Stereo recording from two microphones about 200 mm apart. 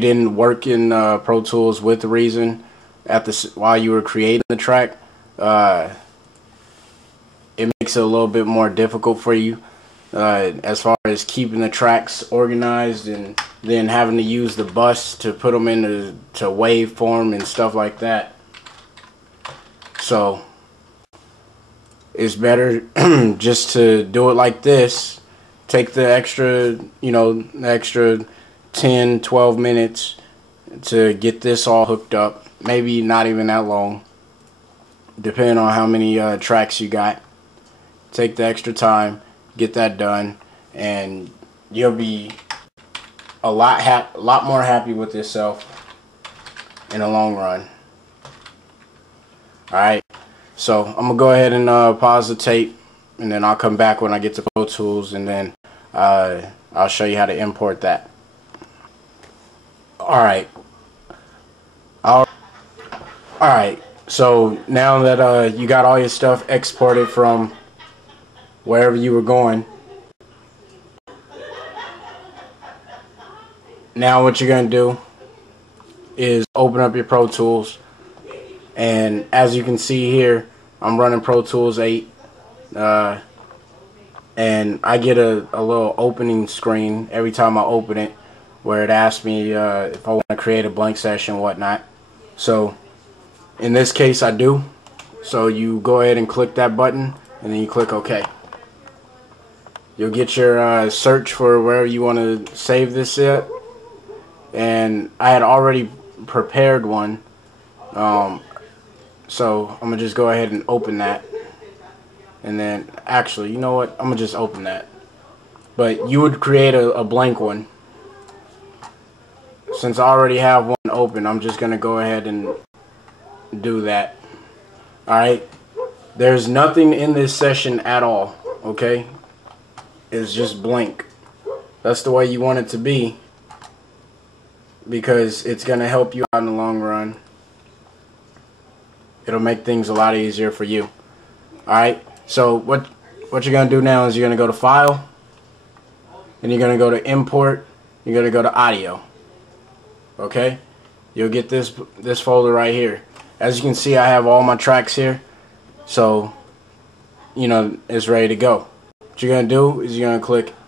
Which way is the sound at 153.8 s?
15° right (ahead or behind).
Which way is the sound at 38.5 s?
Centre (ahead or behind).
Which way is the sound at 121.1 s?
15° right (ahead or behind).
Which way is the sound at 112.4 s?
10° right (ahead or behind).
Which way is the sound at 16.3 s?
15° right (ahead or behind).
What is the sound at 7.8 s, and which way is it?
Speech, 15° right (ahead or behind).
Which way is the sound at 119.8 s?
15° right (ahead or behind).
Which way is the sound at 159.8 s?
5° right (ahead or behind).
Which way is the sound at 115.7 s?
5° right (ahead or behind).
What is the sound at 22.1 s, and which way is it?
Speech, 5° right (ahead or behind).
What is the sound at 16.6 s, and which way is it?
Speech, 5° right (ahead or behind).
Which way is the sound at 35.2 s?
5° right (ahead or behind).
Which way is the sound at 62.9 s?
Centre (ahead or behind).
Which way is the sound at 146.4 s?
5° right (ahead or behind).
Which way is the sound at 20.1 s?
15° right (ahead or behind).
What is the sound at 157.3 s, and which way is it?
Speech, 10° right (ahead or behind).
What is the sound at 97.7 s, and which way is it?
Speech, centre (ahead or behind).